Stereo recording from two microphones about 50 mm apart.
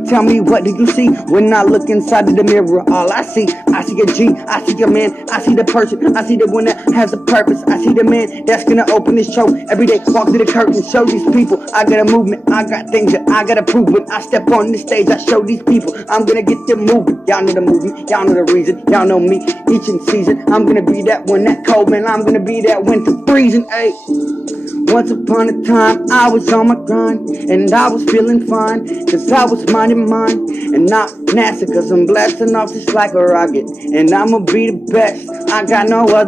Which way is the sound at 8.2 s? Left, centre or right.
Left.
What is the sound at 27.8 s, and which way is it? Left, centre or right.
Speech, left.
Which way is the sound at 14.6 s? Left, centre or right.
Left.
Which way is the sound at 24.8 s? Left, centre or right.
Left.